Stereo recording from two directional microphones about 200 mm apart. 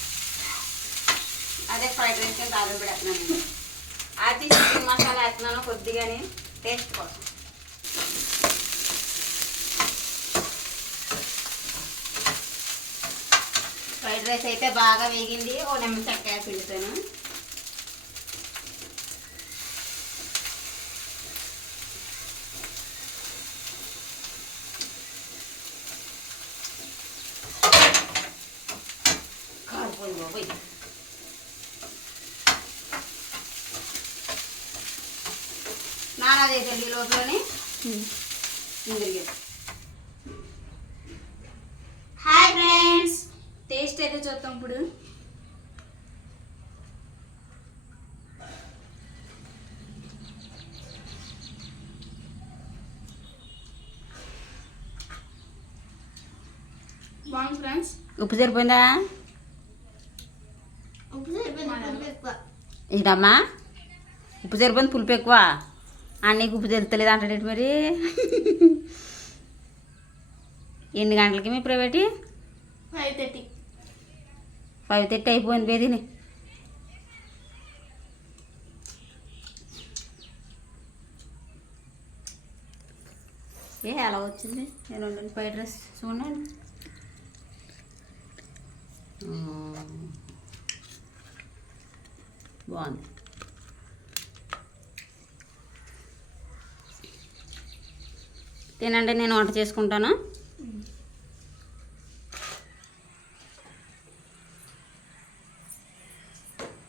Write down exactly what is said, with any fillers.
అదే fried rice తాలింపు పెడుతున్నాను. అది చికెన్ మసాలా వేస్తున్నాను కొద్దిగానే టేస్ట్ కోసం. ఫ్రైడ్ రైస్ అయితే బాగా వేగింది. ఓ నిమ్మ చెక్క పిండుతాను. కారిపోయి బాబోయ్. నానా చేసండి ఈ లోపలని ముందుగా. హాయ్ ఫ్రెండ్స్, టేస్ట్ అయితే చూద్దాం ఇప్పుడు. బాగుంది ఫ్రెండ్స్. ఉప్పు సరిపోయిందా? ఉప్పు సరిపోయింది. ఏంటమ్మా ఉప్పు సరిపోయింది పులుపు ఎక్కువ? అన్నీకి ఉప్పు తెలుస్తలేదు అంటాడేంటి మరి? ఎన్ని గంటలకి మీ private? Five thirty five thirty అయిపోయింది బేదిని. ఏ అలా వచ్చింది? నేను ఉండండి ఫ్రైడ్ రైస్ చూడండి. బాగుంది. తినండి, నేను వంట చేసుకుంటాను.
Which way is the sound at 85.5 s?
10° right (ahead or behind).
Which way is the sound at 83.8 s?
10° right (ahead or behind).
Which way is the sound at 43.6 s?
15° right (ahead or behind).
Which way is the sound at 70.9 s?
5° left (ahead or behind).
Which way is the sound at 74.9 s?
10° left (ahead or behind).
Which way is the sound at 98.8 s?
Centre (ahead or behind).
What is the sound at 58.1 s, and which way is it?
Speech, 10° left (ahead or behind).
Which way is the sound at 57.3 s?
15° right (ahead or behind).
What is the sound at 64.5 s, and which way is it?
A woman's voice, 10° left (ahead or behind).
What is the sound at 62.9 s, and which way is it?
Speech, 15° left (ahead or behind).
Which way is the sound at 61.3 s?
5° left (ahead or behind).